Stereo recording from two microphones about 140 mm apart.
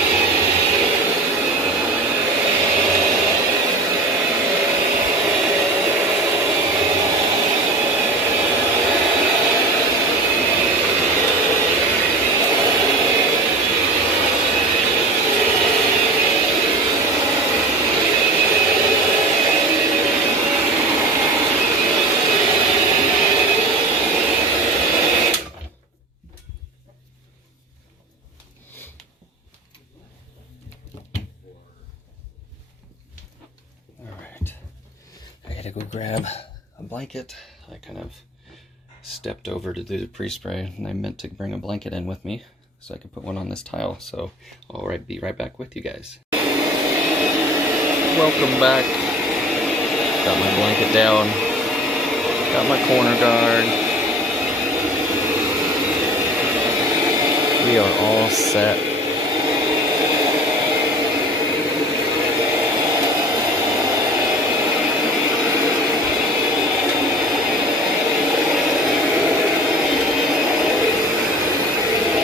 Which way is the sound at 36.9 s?
5° left (ahead or behind).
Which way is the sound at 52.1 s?
Centre (ahead or behind).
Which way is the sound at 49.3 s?
5° right (ahead or behind).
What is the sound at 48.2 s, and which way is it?
Speech, 10° right (ahead or behind).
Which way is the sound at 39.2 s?
Centre (ahead or behind).